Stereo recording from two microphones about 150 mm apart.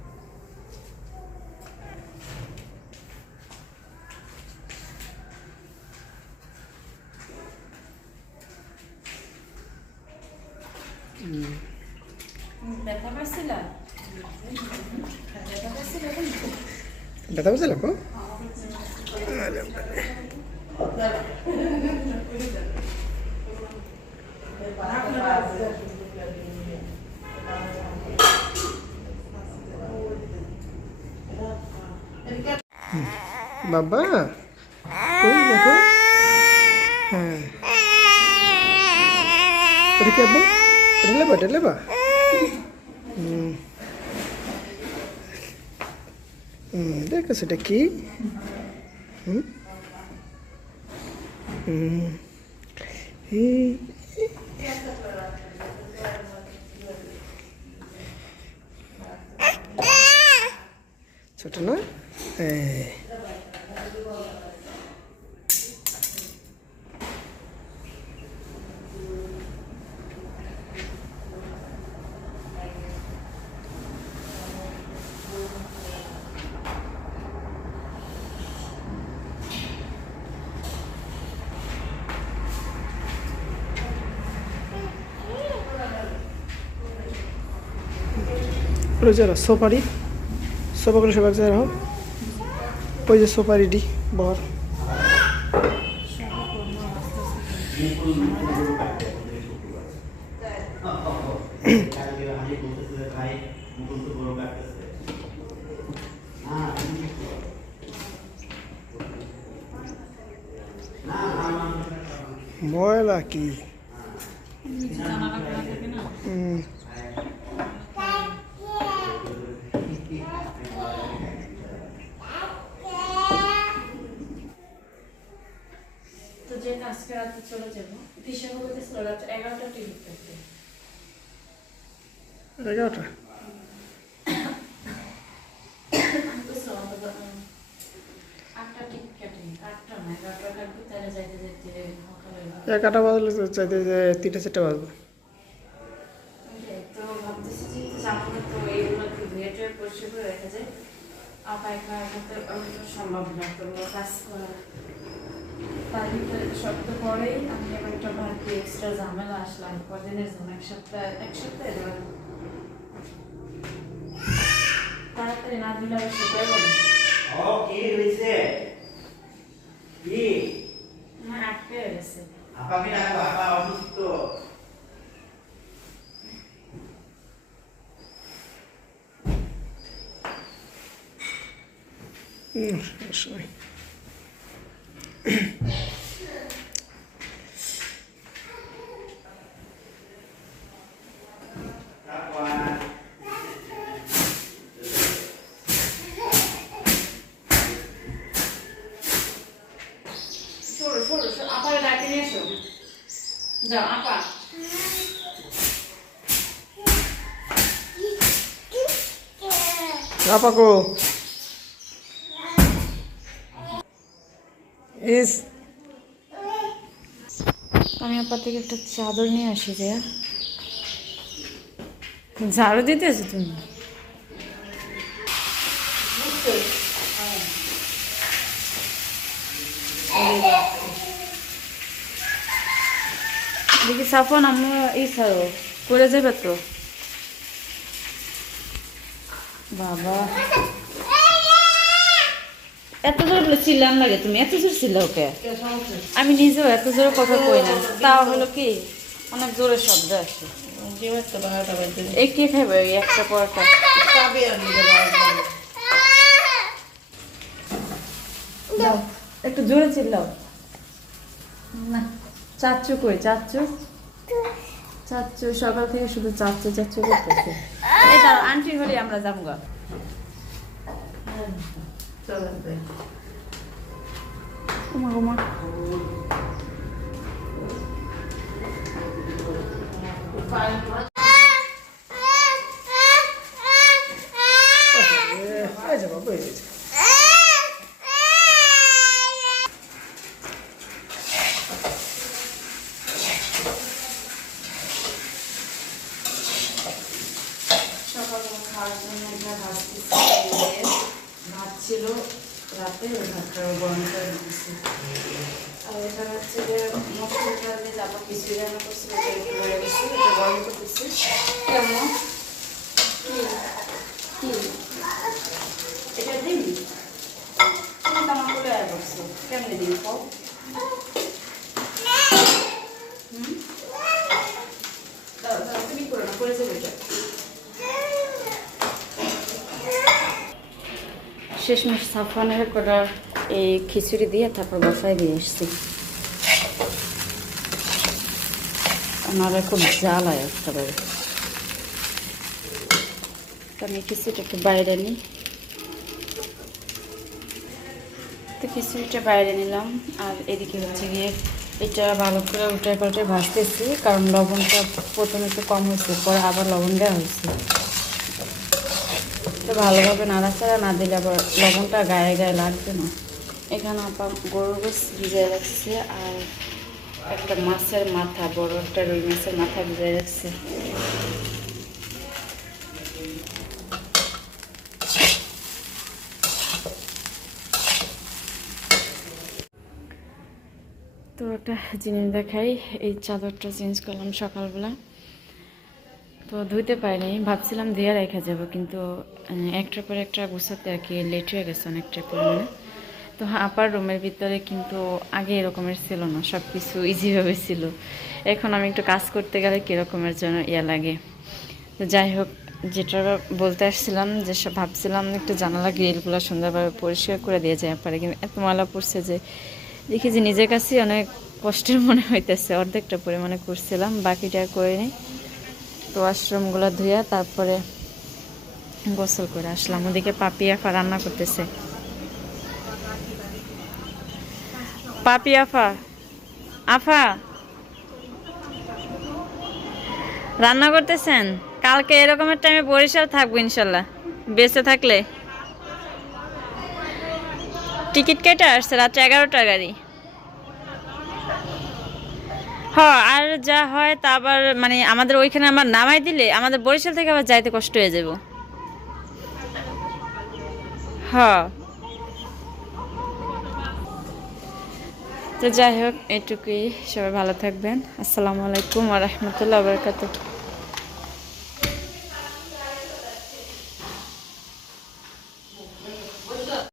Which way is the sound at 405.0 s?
25° right (ahead or behind).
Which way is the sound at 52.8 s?
20° right (ahead or behind).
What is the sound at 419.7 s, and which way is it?
A woman's voice, 15° right (ahead or behind).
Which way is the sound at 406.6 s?
10° right (ahead or behind).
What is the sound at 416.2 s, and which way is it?
A woman's voice, 20° right (ahead or behind).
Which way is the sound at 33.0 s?
20° right (ahead or behind).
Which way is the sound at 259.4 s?
20° right (ahead or behind).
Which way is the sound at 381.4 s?
10° right (ahead or behind).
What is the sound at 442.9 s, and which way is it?
A woman's voice, 5° right (ahead or behind).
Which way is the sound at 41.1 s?
10° right (ahead or behind).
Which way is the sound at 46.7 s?
25° right (ahead or behind).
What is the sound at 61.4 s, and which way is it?
Speech, 10° right (ahead or behind).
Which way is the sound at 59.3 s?
45° right (ahead or behind).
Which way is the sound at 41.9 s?
40° right (ahead or behind).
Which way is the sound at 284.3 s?
40° right (ahead or behind).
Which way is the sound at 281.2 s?
35° right (ahead or behind).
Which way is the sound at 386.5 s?
10° right (ahead or behind).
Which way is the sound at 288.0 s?
40° right (ahead or behind).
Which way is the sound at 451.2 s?
5° right (ahead or behind).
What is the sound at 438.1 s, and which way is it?
A woman's voice, 5° right (ahead or behind).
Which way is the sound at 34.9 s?
20° right (ahead or behind).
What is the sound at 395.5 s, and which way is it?
Speech, 10° right (ahead or behind).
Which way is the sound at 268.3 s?
10° right (ahead or behind).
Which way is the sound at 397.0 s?
20° right (ahead or behind).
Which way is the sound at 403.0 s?
5° right (ahead or behind).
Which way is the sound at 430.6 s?
10° right (ahead or behind).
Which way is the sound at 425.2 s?
Centre (ahead or behind).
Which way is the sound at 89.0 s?
5° right (ahead or behind).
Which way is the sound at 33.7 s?
5° right (ahead or behind).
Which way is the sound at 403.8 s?
20° right (ahead or behind).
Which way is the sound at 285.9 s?
15° right (ahead or behind).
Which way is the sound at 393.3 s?
5° right (ahead or behind).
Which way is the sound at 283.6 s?
45° right (ahead or behind).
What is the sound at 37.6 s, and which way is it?
Baby cry, 35° right (ahead or behind).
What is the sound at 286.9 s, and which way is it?
Babbling, 40° right (ahead or behind).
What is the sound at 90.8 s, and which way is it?
Speech, 5° right (ahead or behind).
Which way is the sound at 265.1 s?
20° right (ahead or behind).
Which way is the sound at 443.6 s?
10° right (ahead or behind).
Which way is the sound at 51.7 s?
10° right (ahead or behind).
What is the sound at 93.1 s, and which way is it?
Speech, 25° right (ahead or behind).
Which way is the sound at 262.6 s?
20° right (ahead or behind).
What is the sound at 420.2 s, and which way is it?
A woman's voice, 10° right (ahead or behind).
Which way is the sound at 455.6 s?
15° right (ahead or behind).